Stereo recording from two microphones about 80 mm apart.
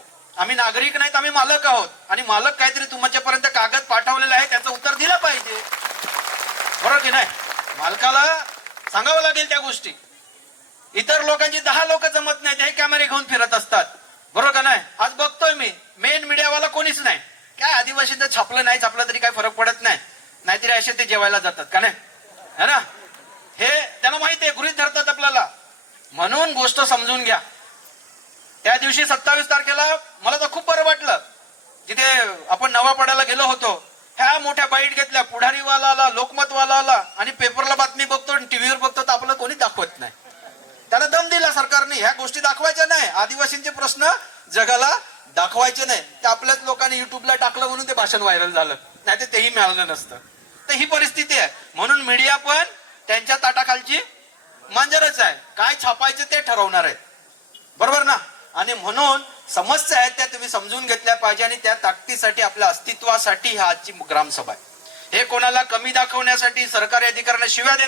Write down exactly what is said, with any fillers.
आम्ही नागरिक नाहीत, आम्ही मालक आहोत आणि मालक काहीतरी तुमच्यापर्यंत कागद पाठवलेला आहे त्याचं उत्तर दिलं पाहिजे, बरोबर की नाही? मालकाला सांगावं लागेल त्या गोष्टी. इतर लोकांची दहा लोक जमत नाहीत, हे कॅमेरे घेऊन फिरत असतात, बरोबर का नाही? आज बघतोय मी मेन मीडियावाला कोणीच नाही. काय आदिवासीचं छापलं नाही छापलं तरी काय फरक पडत नाही, नाहीतरी असे ते जेवायला जातात का नाही, है ना? हे त्यांना माहिती आहे, गृहीत धरतात आपल्याला. म्हणून गोष्ट समजून घ्या. त्या दिवशी सत्तावीस तारखेला मला तर खूप बरं वाटलं, जिथे आपण नवापाड्याला गेलो होतो, ह्या मोठ्या बाईट घेतल्या, पुढारीवाला आला, लोकमतवाला आला आणि पेपरला बातमी बघतो आणि टीव्हीवर बघतो तर आपल्याला कोणी दाखवत नाही. त्याला दम दिला सरकारने, ह्या गोष्टी दाखवायच्या नाही, आदिवासींचे प्रश्न जगाला दाखवायचे नाही. ते आपल्याच लोकांनी युट्यूबला टाकलं म्हणून ते भाषण व्हायरल झालं, नाही तर तेही मिळालं नसतं. तर ही परिस्थिती आहे. म्हणून मीडिया पण त्यांच्या ताटाखालची मांजरच आहे, काय छापायचं ते ठरवणार आहे, बरोबर ना? आणि म्हणून समस्या आहेत त्या तुम्ही समजून घेतल्या पाहिजे आणि त्या ताकदीसाठी, आपल्या अस्तित्वासाठी ही आजची ग्रामसभा आहे. हे कोणाला कमी दाखवण्यासाठी, सरकारी अधिकाऱ्यांना शिव्या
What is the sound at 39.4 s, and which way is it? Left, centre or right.
A man's voice, right.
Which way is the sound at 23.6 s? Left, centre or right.
Centre.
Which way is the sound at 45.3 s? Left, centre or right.
Right.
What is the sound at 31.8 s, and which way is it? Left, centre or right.
A man's voice, centre.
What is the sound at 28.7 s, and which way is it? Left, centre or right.
A man's voice, left.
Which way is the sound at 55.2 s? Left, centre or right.
Left.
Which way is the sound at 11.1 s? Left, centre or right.
Centre.